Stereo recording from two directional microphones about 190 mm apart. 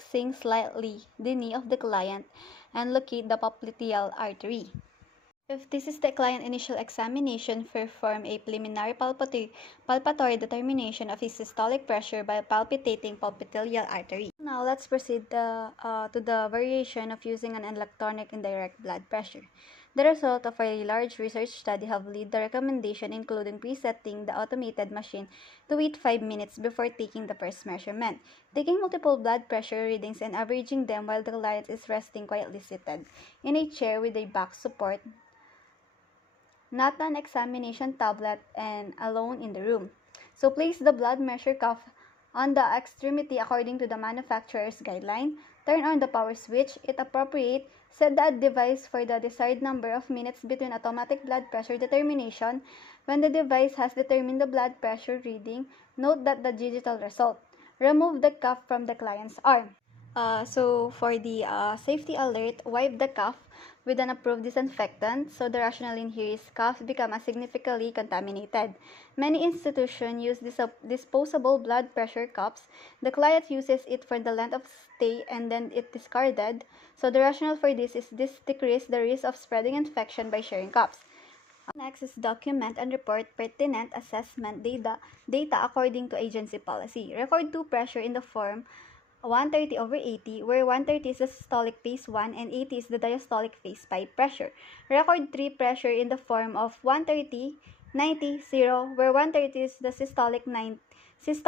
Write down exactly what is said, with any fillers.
relaxing slightly the knee of the client and locate the popliteal artery. If this is the client initial examination, perform a preliminary palpatory, palpatory determination of his systolic pressure by palpitating popliteal artery. Now let's proceed the, uh, to the variation of using an electronic indirect blood pressure. The result of a large research study have led the recommendation including presetting the automated machine to wait five minutes before taking the first measurement, taking multiple blood pressure readings and averaging them while the client is resting quietly seated in a chair with a back support, not an examination tablet, and alone in the room. So place the blood measure cuff on the extremity according to the manufacturer's guideline. Turn on the power switch, if appropriate. Set the device for the desired number of minutes between automatic blood pressure determination. When the device has determined the blood pressure reading, note that the digital result. Remove the cuff from the client's arm. Uh, so for the uh, safety alert, wipe the cuff with an approved disinfectant. So the rationale in here is cuffs become significantly contaminated. Many institutions use this disposable blood pressure cups. The client uses it for the length of stay and then it discarded. So the rationale for this is this decreases the risk of spreading infection by sharing cups. Next is document and report pertinent assessment data, data according to agency policy. Record two pressure in the form one thirty over eighty, where one thirty is the systolic phase one and eighty is the diastolic phase five pressure. Record three pressure in the form of one thirty, ninety, zero, where one thirty is the systolic nine, systolic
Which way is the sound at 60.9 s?
30° left (ahead or behind).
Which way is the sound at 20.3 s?
20° left (ahead or behind).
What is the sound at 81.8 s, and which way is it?
A woman's voice, 25° left (ahead or behind).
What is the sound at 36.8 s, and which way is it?
A woman's voice, 25° left (ahead or behind).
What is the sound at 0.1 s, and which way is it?
Speech, 25° left (ahead or behind).